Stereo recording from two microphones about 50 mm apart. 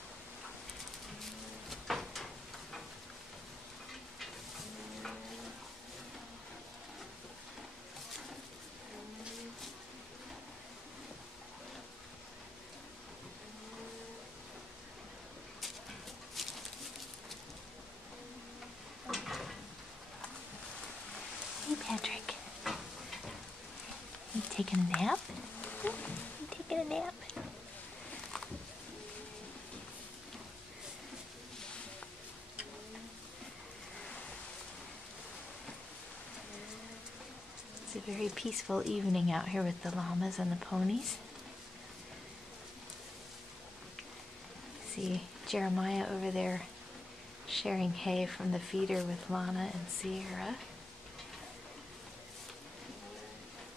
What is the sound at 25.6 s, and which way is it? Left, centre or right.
Music, left.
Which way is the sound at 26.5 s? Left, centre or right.
Centre.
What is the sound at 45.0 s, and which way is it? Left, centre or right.
Speech, centre.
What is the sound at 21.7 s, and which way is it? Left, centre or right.
Stir, centre.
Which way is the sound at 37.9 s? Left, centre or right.
Centre.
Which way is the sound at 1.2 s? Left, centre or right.
Centre.